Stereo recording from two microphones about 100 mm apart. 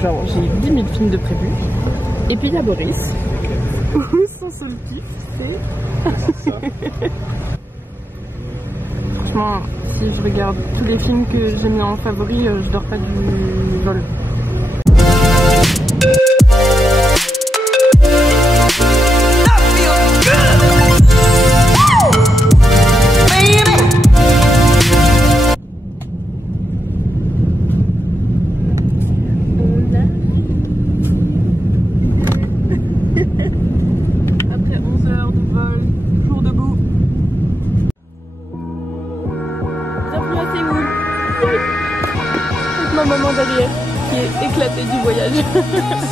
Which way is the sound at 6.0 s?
20° right (ahead or behind).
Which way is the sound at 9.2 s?
20° right (ahead or behind).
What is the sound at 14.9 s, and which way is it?
Music, centre (ahead or behind).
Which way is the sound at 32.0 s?
20° right (ahead or behind).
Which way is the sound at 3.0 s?
20° left (ahead or behind).